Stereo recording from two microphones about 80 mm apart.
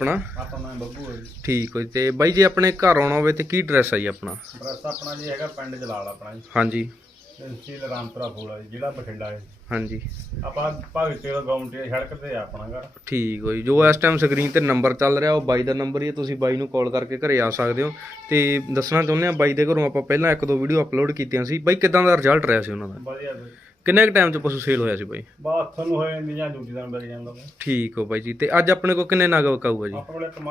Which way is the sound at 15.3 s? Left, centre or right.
Right.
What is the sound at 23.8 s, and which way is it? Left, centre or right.
Speech, right.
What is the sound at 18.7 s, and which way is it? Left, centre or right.
Speech, right.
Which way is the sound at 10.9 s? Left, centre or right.
Right.